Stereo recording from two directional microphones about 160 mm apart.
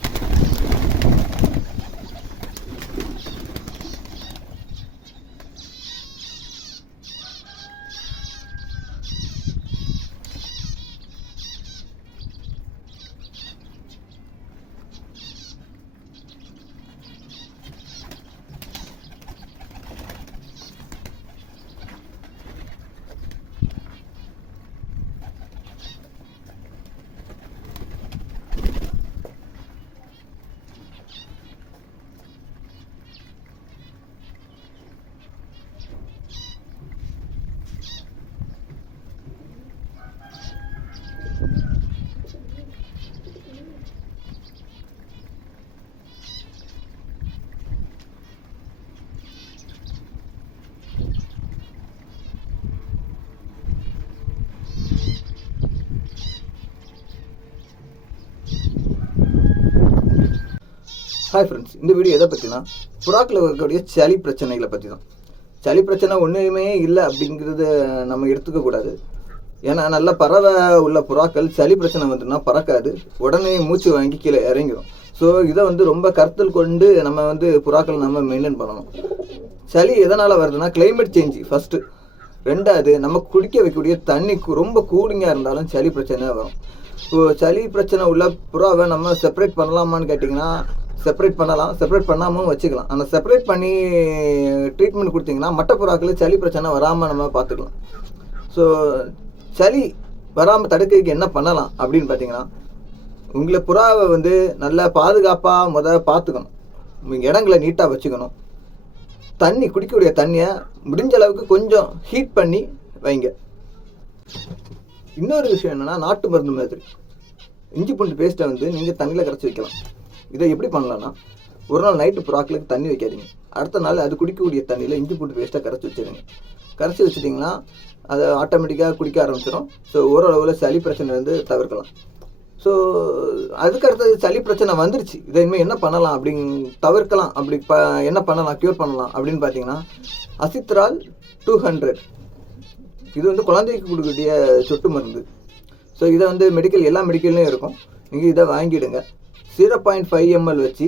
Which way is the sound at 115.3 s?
5° left (ahead or behind).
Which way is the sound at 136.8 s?
Centre (ahead or behind).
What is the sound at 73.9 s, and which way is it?
A man's voice, centre (ahead or behind).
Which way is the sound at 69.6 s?
Centre (ahead or behind).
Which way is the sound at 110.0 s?
Centre (ahead or behind).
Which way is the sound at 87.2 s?
Centre (ahead or behind).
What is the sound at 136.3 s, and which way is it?
Speech, 15° right (ahead or behind).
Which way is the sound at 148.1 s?
Centre (ahead or behind).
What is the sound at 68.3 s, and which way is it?
A man's voice, centre (ahead or behind).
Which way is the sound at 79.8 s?
Centre (ahead or behind).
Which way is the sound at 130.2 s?
Centre (ahead or behind).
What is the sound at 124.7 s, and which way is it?
Speech, 20° right (ahead or behind).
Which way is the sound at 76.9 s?
Centre (ahead or behind).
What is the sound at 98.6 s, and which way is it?
A man's voice, centre (ahead or behind).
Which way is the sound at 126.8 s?
Centre (ahead or behind).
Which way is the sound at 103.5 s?
Centre (ahead or behind).